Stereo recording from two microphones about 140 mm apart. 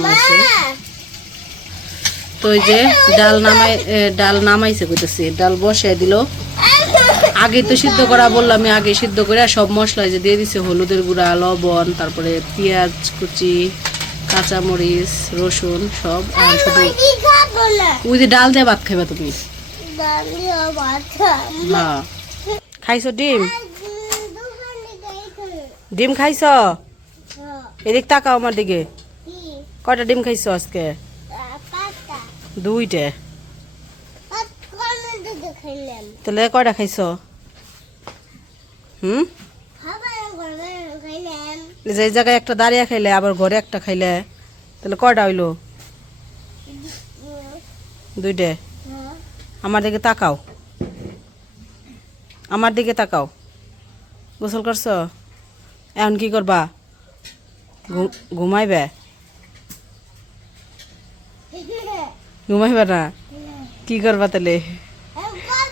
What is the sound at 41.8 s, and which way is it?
Speech, centre (ahead or behind).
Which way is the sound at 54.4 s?
Centre (ahead or behind).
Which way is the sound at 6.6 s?
35° left (ahead or behind).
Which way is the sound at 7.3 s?
Centre (ahead or behind).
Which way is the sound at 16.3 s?
25° left (ahead or behind).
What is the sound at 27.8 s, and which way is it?
Speech, 10° right (ahead or behind).